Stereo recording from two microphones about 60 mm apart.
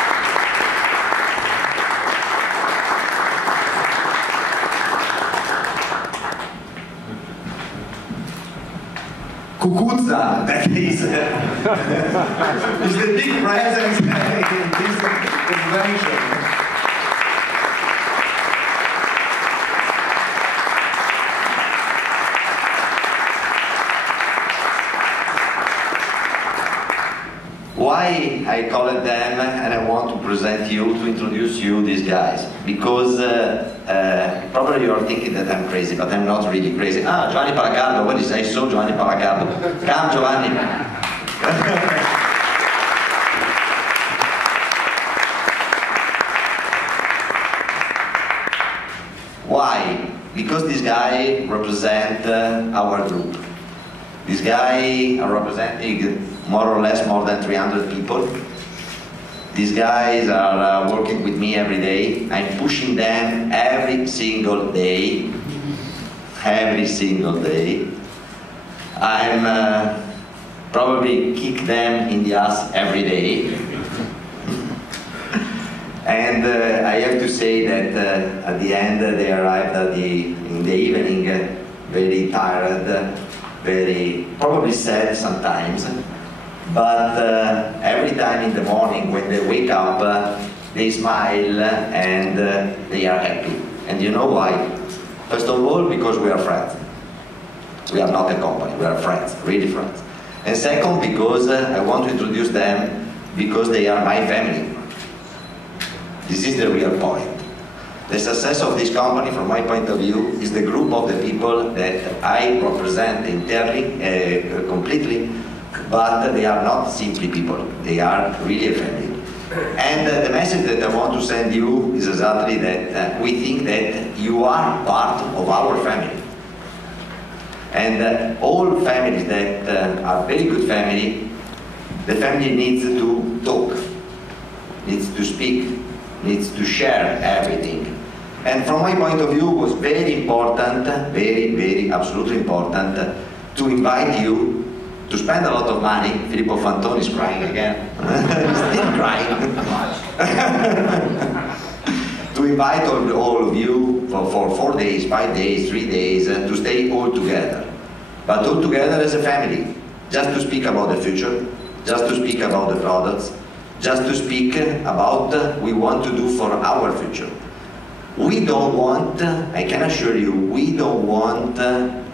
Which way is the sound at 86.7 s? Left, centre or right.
Left.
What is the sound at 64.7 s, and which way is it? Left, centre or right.
A man's voice, centre.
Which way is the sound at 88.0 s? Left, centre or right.
Left.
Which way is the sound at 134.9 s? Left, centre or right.
Centre.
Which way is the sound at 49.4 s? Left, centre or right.
Centre.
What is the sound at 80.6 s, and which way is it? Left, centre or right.
A man's voice, left.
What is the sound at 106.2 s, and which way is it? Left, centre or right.
A man's voice, centre.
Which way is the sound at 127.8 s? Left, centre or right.
Centre.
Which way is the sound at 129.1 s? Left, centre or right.
Centre.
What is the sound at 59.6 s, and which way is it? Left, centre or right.
Speech, centre.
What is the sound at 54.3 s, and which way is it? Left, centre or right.
Speech, centre.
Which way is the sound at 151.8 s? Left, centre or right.
Centre.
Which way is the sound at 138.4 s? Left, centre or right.
Centre.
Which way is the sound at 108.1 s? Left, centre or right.
Centre.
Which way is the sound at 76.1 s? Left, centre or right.
Left.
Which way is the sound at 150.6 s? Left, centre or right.
Centre.